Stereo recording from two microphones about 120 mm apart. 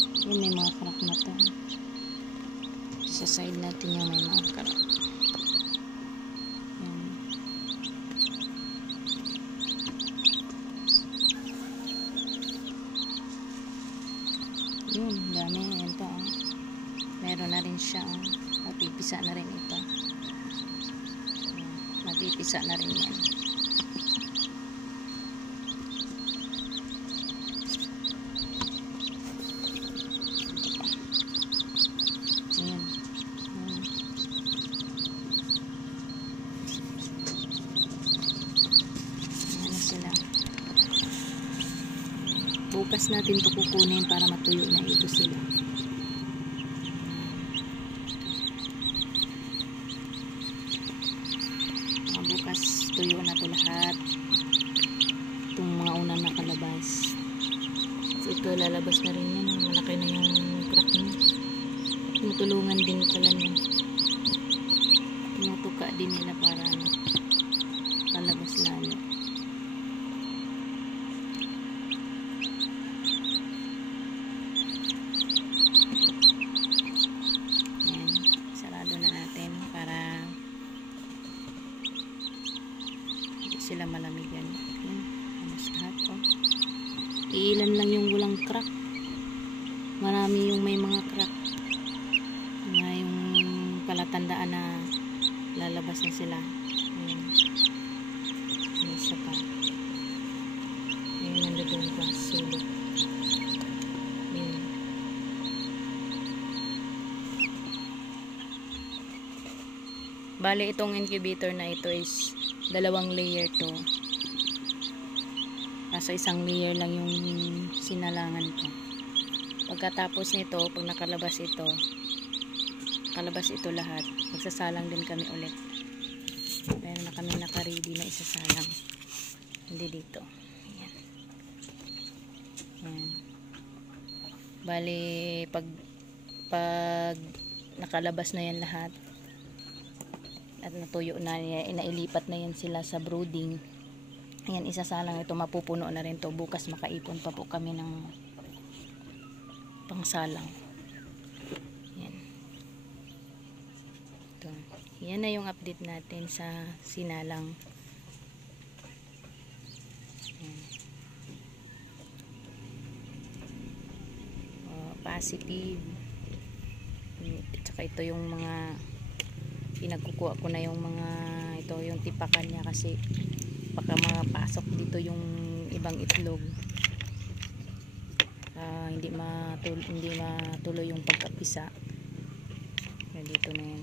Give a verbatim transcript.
Yun, may mga crack na to. Sa side natin yung may mga crack. Yan. Yun, dami. Yan pa. Oh. Meron na rin siya. Oh. Mapipisa na rin ito. Mapipisa na rin yan. Ayan. Ayan. Ayan sila. Bukas natin ito kukunin para matuyo na ito sila. Bukas tuyo na ito lahat. Itong mga unang nakalabas. So ito lalabas na rin yan. Malaki na yung crack niya. Tinutulungan din pala niya. Tinutuka din nila para lalabas lalo. Ayan. Sarado na natin para sila malamig yan. Ayan. Alas lahat, oh. Ilan lang yung walang crack. Marami yung may mga crack. Na yung palatandaan na lalabas na sila. Ayan. May isa pa. Ayan, nandoon pa. Sulok. Ayan. Bale, itong incubator na ito is dalawang layer to. Kaso isang layer lang yung sinalangan ko. Pagkatapos nito, pag nakalabas ito, nakalabas ito lahat, magsasalang din kami ulit. Meron na kami naka-ready na isasalang. Hindi dito. Ayan. Ayan. Bali, pag pag nakalabas na yan lahat, at natuyo na, inailipat na yan sila sa brooding. Ayan, isasalang ito, mapupuno na rin to. Bukas makaipon pa po kami ng pangsalang. Ayan. Ito. Yan na yung update natin sa sinalang. Ayan. Oh, positive. At saka ito yung mga pinagkukuha ko na yung mga ito yung tipakan niya kasi baka mapasok dito yung ibang itlog, uh, hindi matul hindi matuloy yung pagkapisa. Dito na yan.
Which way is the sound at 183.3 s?
30° left (ahead or behind).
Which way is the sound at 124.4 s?
25° left (ahead or behind).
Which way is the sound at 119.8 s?
30° left (ahead or behind).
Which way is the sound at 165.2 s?
30° left (ahead or behind).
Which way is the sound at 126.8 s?
25° left (ahead or behind).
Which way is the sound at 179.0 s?
30° left (ahead or behind).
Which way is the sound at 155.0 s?
5° left (ahead or behind).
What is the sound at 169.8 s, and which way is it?
Speech, 10° left (ahead or behind).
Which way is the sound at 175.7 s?
10° left (ahead or behind).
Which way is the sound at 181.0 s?
40° left (ahead or behind).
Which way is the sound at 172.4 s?
30° left (ahead or behind).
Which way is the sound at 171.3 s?
10° left (ahead or behind).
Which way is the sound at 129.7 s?
15° left (ahead or behind).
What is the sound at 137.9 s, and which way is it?
Speech, 10° right (ahead or behind).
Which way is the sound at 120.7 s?
5° left (ahead or behind).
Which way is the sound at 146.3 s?
30° left (ahead or behind).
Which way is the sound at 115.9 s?
15° left (ahead or behind).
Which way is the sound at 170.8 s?
20° left (ahead or behind).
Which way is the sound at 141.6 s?
25° left (ahead or behind).